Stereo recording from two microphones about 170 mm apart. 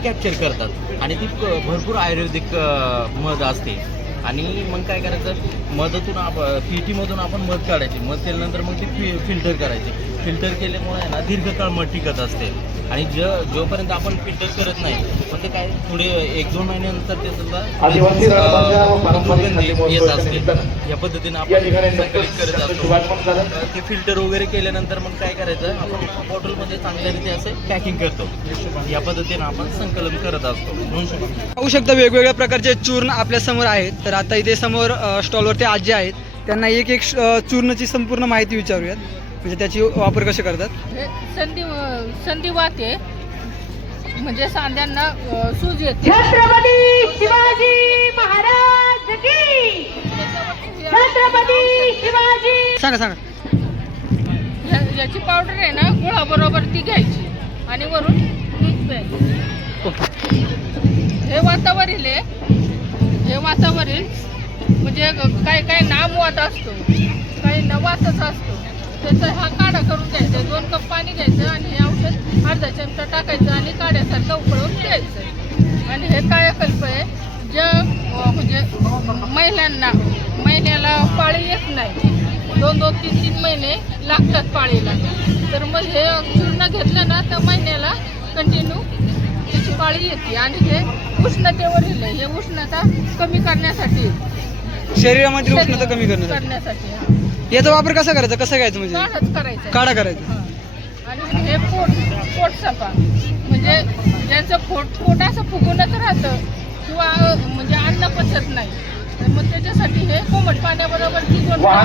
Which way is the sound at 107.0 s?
30° right (ahead or behind).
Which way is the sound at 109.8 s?
30° right (ahead or behind).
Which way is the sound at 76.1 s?
15° right (ahead or behind).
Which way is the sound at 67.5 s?
15° right (ahead or behind).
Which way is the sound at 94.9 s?
5° right (ahead or behind).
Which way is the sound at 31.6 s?
15° right (ahead or behind).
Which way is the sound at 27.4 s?
45° right (ahead or behind).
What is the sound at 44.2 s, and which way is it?
Speech, 15° right (ahead or behind).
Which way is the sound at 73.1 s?
30° right (ahead or behind).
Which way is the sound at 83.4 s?
35° right (ahead or behind).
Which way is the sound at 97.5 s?
15° right (ahead or behind).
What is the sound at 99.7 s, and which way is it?
Speech, centre (ahead or behind).